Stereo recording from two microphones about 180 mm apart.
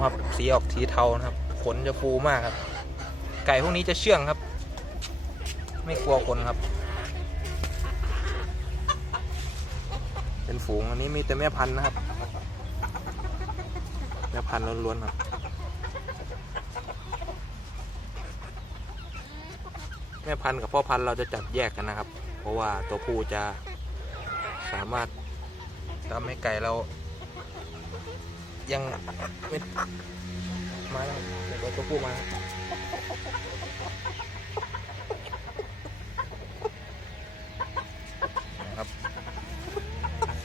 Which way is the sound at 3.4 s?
5° right (ahead or behind).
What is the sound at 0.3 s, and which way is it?
Speech, 5° right (ahead or behind).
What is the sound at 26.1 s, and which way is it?
Speech, 5° right (ahead or behind).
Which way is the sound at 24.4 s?
10° right (ahead or behind).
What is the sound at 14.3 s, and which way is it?
Speech, 15° right (ahead or behind).